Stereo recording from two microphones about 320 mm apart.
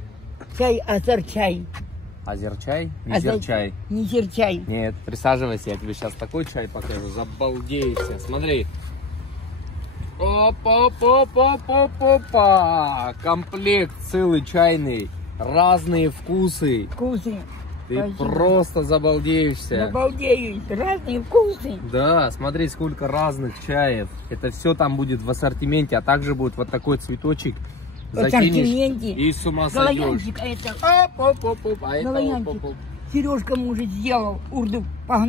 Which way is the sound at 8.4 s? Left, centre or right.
Centre.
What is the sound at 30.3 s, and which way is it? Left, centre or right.
Speech, centre.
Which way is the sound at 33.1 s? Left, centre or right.
Centre.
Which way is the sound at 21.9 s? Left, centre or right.
Centre.